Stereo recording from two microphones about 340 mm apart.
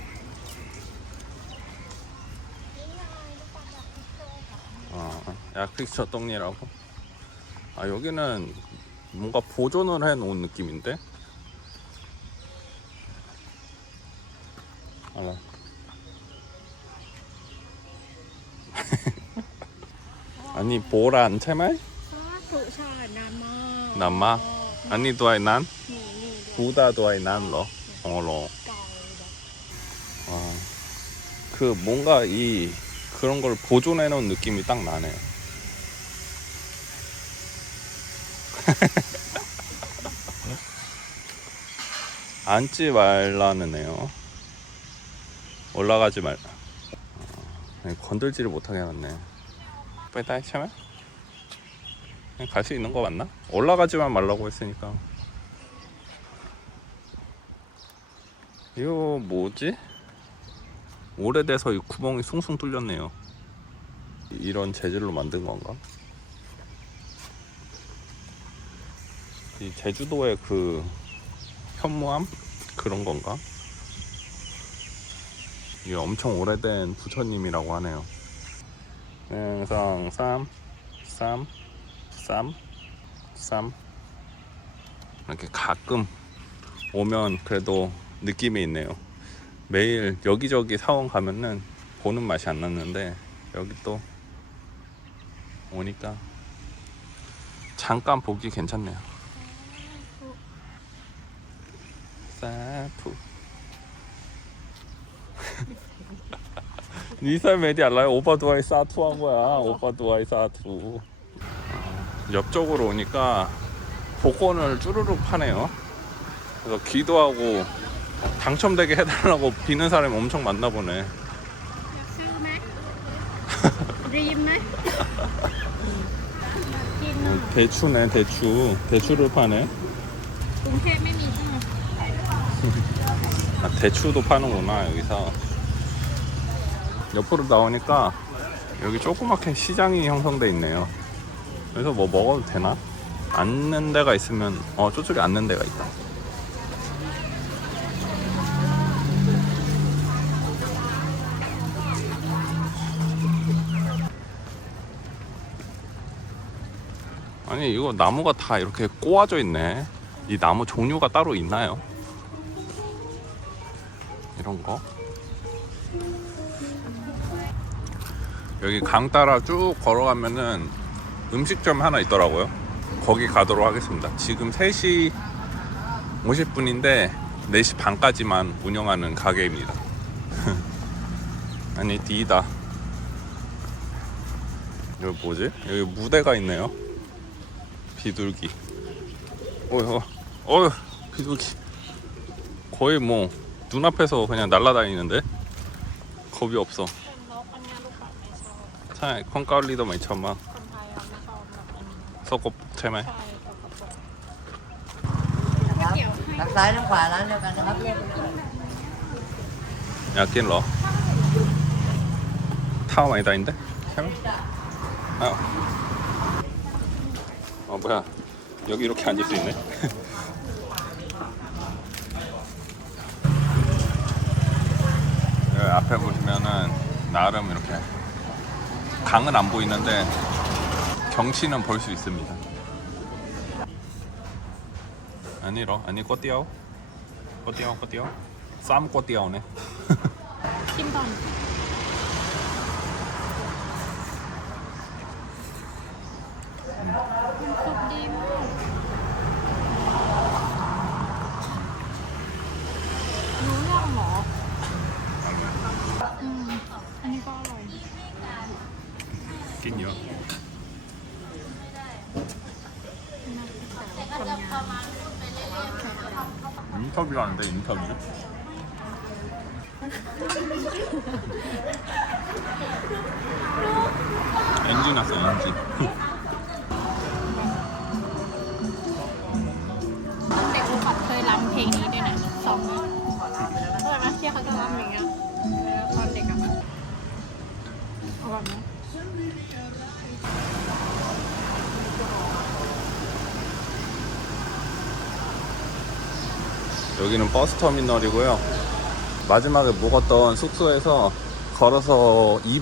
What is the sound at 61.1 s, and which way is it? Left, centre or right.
Speech, centre.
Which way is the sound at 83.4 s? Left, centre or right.
Centre.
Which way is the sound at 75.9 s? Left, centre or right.
Centre.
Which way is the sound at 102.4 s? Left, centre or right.
Centre.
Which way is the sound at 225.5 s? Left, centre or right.
Centre.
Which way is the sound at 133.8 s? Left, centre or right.
Centre.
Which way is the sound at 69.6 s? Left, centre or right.
Centre.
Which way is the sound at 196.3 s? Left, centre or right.
Centre.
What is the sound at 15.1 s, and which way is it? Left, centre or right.
Bird, centre.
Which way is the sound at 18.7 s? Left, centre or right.
Centre.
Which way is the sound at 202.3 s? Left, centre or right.
Centre.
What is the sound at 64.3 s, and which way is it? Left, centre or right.
Speech, centre.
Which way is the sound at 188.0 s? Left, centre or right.
Centre.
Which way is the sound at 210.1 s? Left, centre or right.
Centre.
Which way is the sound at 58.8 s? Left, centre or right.
Centre.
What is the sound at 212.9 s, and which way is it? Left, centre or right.
Speech, centre.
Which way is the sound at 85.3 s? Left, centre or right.
Centre.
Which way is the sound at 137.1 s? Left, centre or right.
Centre.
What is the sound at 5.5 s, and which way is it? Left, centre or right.
Speech, centre.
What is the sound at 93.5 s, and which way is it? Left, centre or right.
Speech, centre.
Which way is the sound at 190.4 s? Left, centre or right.
Centre.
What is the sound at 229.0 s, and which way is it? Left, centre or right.
Speech, centre.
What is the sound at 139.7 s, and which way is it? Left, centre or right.
Speech, centre.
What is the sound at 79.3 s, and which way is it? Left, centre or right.
Speech, centre.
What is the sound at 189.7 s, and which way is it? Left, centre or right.
Speech, centre.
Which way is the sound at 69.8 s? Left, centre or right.
Centre.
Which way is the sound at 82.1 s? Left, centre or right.
Centre.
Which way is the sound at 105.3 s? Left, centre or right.
Centre.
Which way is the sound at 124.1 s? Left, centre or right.
Left.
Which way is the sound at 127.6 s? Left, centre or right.
Centre.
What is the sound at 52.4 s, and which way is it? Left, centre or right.
Speech, centre.